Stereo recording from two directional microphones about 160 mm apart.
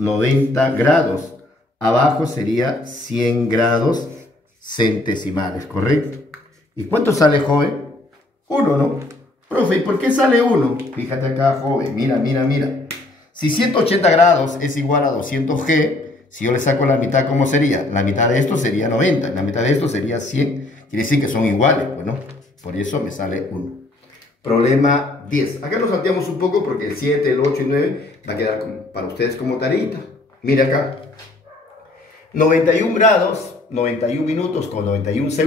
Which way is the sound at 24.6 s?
50° left (ahead or behind).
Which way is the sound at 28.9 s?
90° left.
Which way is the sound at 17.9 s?
50° left (ahead or behind).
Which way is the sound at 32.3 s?
55° left (ahead or behind).